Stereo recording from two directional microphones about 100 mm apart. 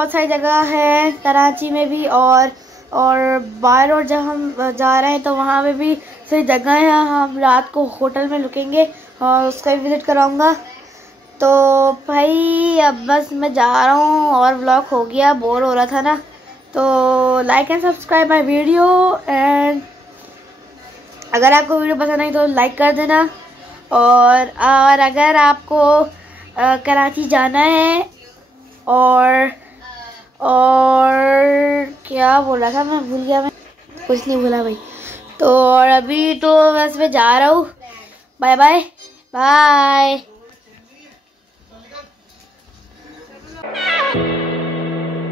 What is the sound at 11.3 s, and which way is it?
Child singing, 25° right (ahead or behind).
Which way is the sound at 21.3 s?
25° right (ahead or behind).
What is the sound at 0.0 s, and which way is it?
A child's voice, 20° right (ahead or behind).